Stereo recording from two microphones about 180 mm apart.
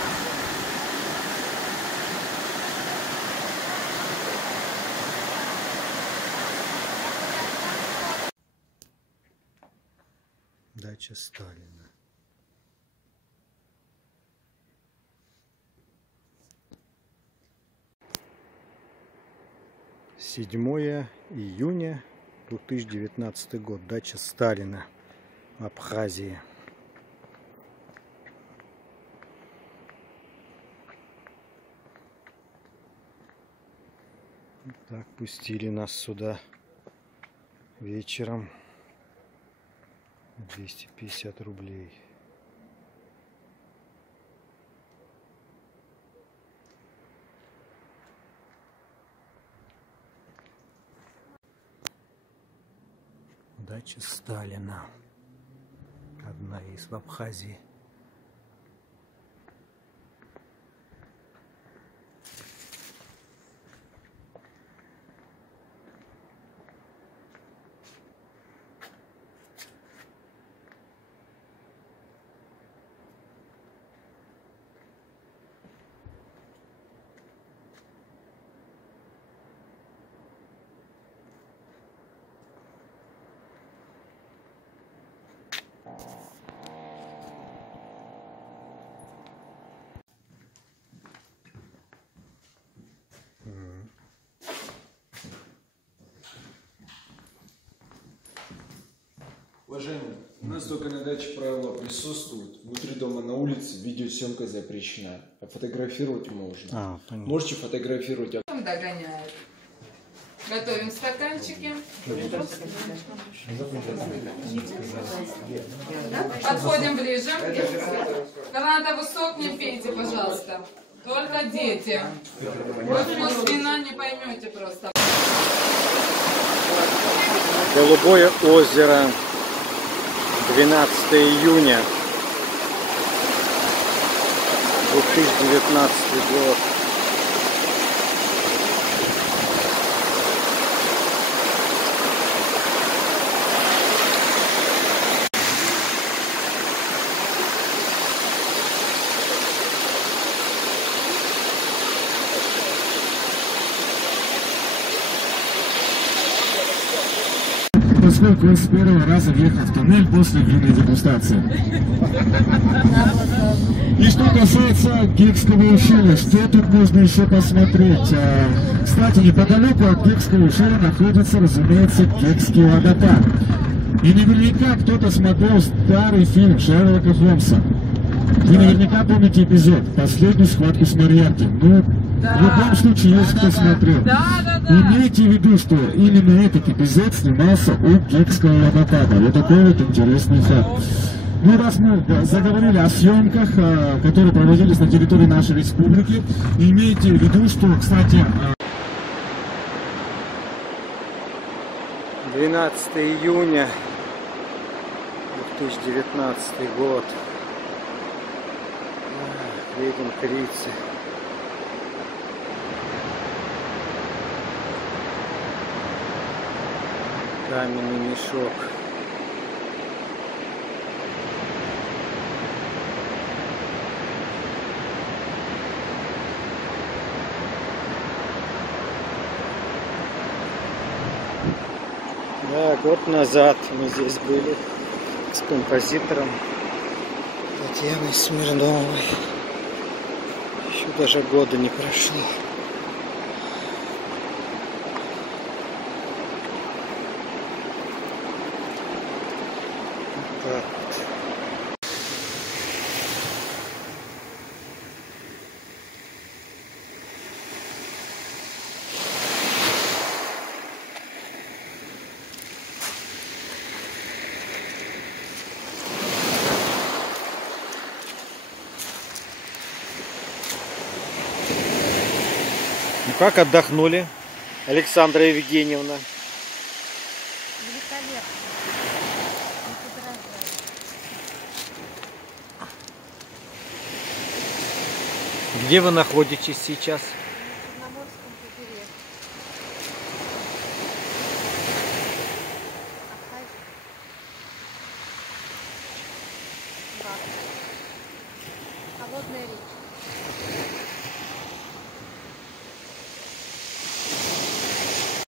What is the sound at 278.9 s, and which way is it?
Waves, 40° left (ahead or behind).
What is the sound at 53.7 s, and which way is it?
Speech, 20° right (ahead or behind).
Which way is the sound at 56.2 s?
15° right (ahead or behind).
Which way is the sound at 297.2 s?
55° left (ahead or behind).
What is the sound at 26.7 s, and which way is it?
Walk, 10° right (ahead or behind).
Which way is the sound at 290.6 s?
55° left (ahead or behind).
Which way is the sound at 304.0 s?
40° left (ahead or behind).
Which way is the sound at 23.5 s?
10° right (ahead or behind).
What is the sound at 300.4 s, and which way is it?
Waves, 60° left (ahead or behind).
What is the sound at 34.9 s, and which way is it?
Speech, centre (ahead or behind).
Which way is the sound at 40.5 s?
5° left (ahead or behind).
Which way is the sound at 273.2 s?
5° right (ahead or behind).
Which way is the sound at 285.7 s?
10° right (ahead or behind).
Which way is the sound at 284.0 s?
50° left (ahead or behind).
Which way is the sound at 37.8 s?
5° left (ahead or behind).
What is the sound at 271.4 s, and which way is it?
Waves, 55° left (ahead or behind).